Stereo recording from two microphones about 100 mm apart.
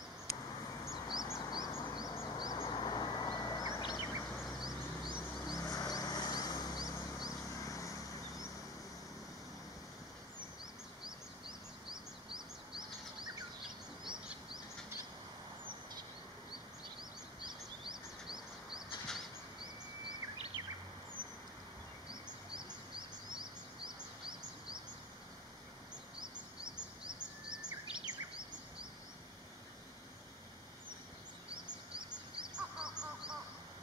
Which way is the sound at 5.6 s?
40° left (ahead or behind).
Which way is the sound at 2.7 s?
45° left (ahead or behind).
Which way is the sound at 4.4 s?
5° right (ahead or behind).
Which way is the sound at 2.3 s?
45° left (ahead or behind).